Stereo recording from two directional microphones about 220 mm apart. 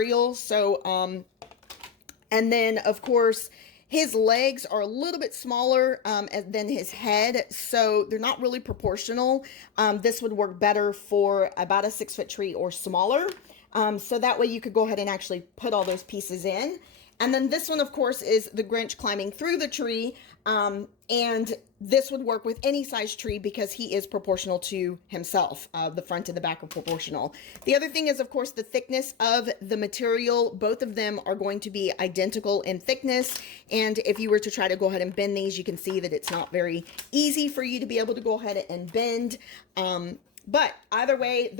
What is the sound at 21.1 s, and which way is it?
A woman's voice, 45° left (ahead or behind).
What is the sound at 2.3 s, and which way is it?
A woman's voice, 40° left (ahead or behind).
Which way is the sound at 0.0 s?
45° left (ahead or behind).